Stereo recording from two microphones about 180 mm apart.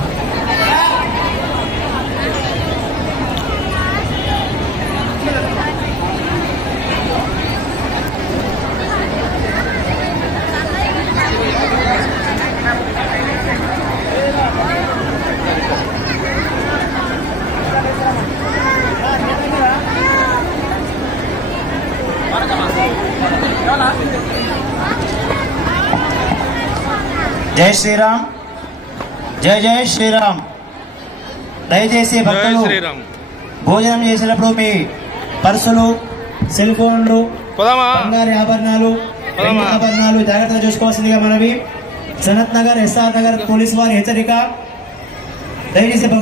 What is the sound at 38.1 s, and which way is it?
A man's voice, 55° left (ahead or behind).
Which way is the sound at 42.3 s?
65° left (ahead or behind).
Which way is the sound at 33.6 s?
15° right (ahead or behind).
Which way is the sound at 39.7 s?
50° left (ahead or behind).